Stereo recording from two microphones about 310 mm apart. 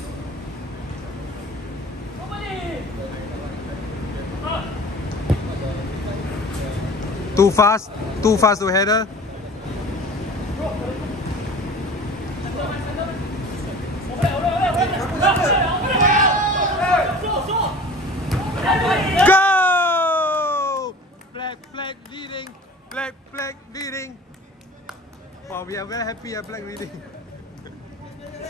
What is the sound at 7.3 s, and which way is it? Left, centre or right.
A man's voice, centre.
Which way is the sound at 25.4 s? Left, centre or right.
Centre.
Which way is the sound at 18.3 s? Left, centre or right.
Centre.